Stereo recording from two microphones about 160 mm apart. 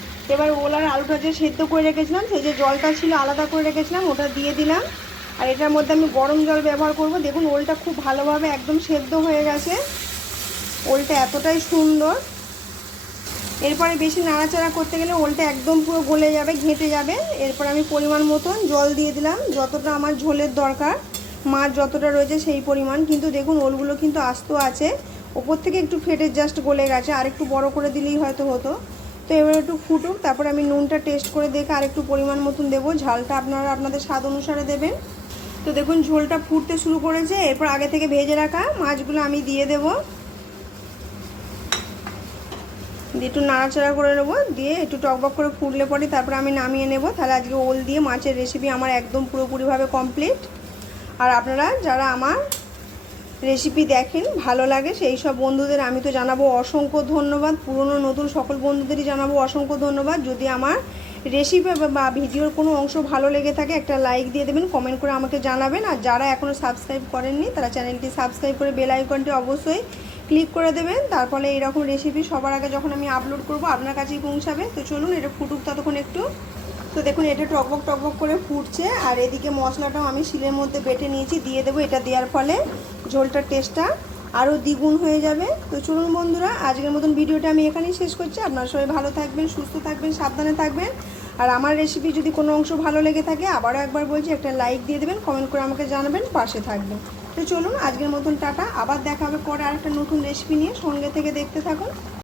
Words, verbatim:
এবার ওলার আলুটা যে সেদ্ধ করে রেখেছিলাম, সেই যে জলটা ছিল আলাদা করে রেখেছিলাম, ওটা দিয়ে দিলাম। আর এটার মধ্যে আমি গরম জল ব্যবহার করব। দেখুন ওলটা খুব ভালোভাবে একদম সেদ্ধ হয়ে গেছে, ওলটা এতটাই সুন্দর। এরপরে বেশি নাড়াচাড়া করতে গেলে ওলটা একদম পুরো গলে যাবে, ঘেঁটে যাবে। এরপর আমি পরিমাণ মতন জল দিয়ে দিলাম, যতটা আমার ঝোলের দরকার, মাছ যতটা রয়েছে সেই পরিমাণ। কিন্তু দেখুন ওলগুলো কিন্তু আস্ত আছে, ওপর থেকে একটু ফেটে জাস্ট গলে গেছে, আর একটু বড় করে দিলেই হয়তো হতো। তো এবার একটু ফুটুক, তারপরে আমি নুনটা টেস্ট করে দেখে আর একটু পরিমাণ মতন দেবো। ঝালটা আপনারা আপনাদের স্বাদ অনুসারে দেবেন। তো দেখুন ঝোলটা ফুটতে শুরু করেছে। এরপর আগে থেকে ভেজে রাখা মাছগুলো আমি দিয়ে দেব, দিয়ে একটু নাড়াচাড়া করে নেবো, দিয়ে একটু টকবক করে ফুটলে পরে তারপরে আমি নামিয়ে নেব। তাহলে আজকে ওল দিয়ে মাছের রেসিপি আমার একদম পুরোপুরিভাবে কমপ্লিট। আর আপনারা যারা আমার রেসিপি দেখেন ভালো লাগে সেই সব বন্ধুদের আমি তো জানাবো অসংখ্য ধন্যবাদ। পুরনো নতুন সকল বন্ধুদেরই জানাবো অসংখ্য ধন্যবাদ। যদি আমার রেসিপি বা ভিডিওর কোনো অংশ ভালো লেগে থাকে একটা লাইক দিয়ে দেবেন, কমেন্ট করে আমাকে জানাবেন। আর যারা এখনও সাবস্ক্রাইব করেননি তারা চ্যানেলটি সাবস্ক্রাইব করে বেল আইকনটি অবশ্যই ক্লিক করে দেবেন। তার ফলে এরকম রেসিপি সবার আগে যখন আমি আপলোড করব আপনার কাছেই পৌঁছাবে। তো চলুন এটা ফুটুক ততক্ষণ একটু। তো দেখুন এটা টকবক টকবক করে ফুটছে। আর এদিকে মশলাটাও আমি শিলের মধ্যে বেটে নিয়েছি, দিয়ে দেবো। এটা দেওয়ার ফলে ঝোলটার টেস্টটা আরও দ্বিগুণ হয়ে যাবে। তো চলুন বন্ধুরা, আজকের মতন ভিডিওটা আমি এখানেই শেষ করছি। আপনারা সবাই ভালো থাকবেন, সুস্থ থাকবেন, সাবধানে থাকবেন। আর আমার রেসিপি যদি কোনো অংশ ভালো লেগে থাকে আবারও একবার বলছি একটা লাইক দিয়ে দেবেন, কমেন্ট করে আমাকে জানাবেন, পাশে থাকবেন। তো চলুন আজকের মতন টাটা, আবার দেখা হবে পরে আরেকটা নতুন রেসিপি নিয়ে। সঙ্গে থেকে দেখতে থাকুন।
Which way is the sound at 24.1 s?
Centre (ahead or behind).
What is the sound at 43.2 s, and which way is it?
A woman's voice, 5° right (ahead or behind).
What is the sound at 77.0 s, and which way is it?
A woman's voice, 10° right (ahead or behind).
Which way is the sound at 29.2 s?
5° right (ahead or behind).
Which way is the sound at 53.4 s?
Centre (ahead or behind).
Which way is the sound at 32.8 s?
5° right (ahead or behind).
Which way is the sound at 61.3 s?
Centre (ahead or behind).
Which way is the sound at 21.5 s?
5° right (ahead or behind).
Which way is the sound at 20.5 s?
5° right (ahead or behind).